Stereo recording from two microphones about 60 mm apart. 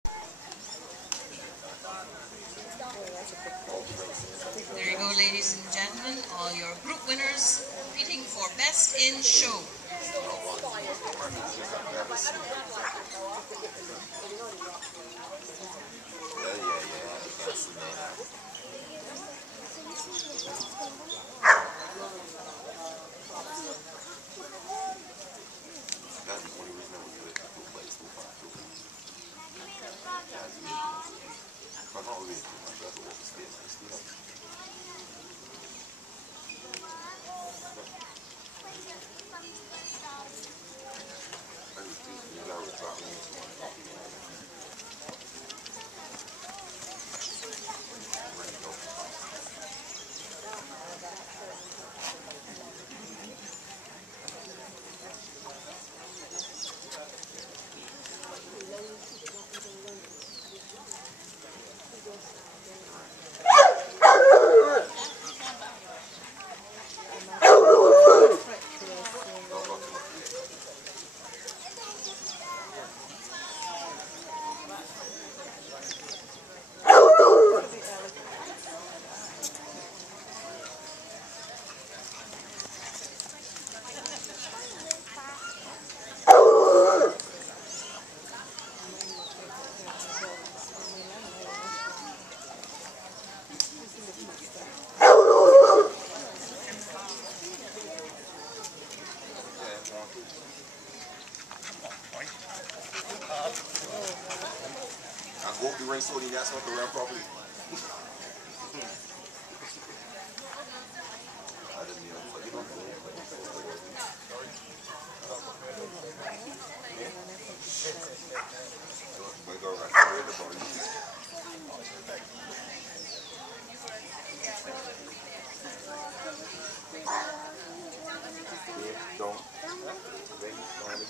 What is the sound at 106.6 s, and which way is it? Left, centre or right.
Speech, right.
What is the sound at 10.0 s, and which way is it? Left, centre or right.
Speech, right.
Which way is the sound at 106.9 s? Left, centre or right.
Right.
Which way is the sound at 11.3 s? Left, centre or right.
Right.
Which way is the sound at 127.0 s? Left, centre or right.
Right.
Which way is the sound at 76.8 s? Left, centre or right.
Left.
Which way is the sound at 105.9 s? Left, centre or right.
Right.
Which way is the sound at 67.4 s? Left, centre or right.
Left.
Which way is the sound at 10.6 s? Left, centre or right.
Right.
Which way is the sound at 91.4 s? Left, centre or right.
Left.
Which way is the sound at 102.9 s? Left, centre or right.
Centre.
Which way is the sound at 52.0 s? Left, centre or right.
Right.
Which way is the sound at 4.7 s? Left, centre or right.
Centre.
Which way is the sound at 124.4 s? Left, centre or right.
Right.